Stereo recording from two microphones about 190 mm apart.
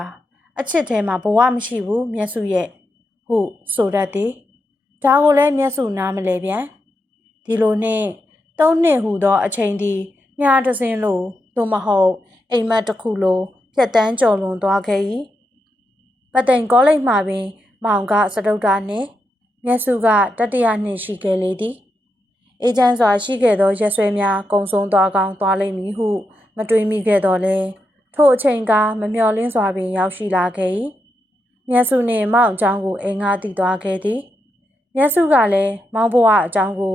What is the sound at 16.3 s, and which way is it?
A woman's voice, 5° right (ahead or behind).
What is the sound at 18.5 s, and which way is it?
A woman's voice, 5° right (ahead or behind).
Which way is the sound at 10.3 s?
10° right (ahead or behind).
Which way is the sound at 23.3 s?
10° right (ahead or behind).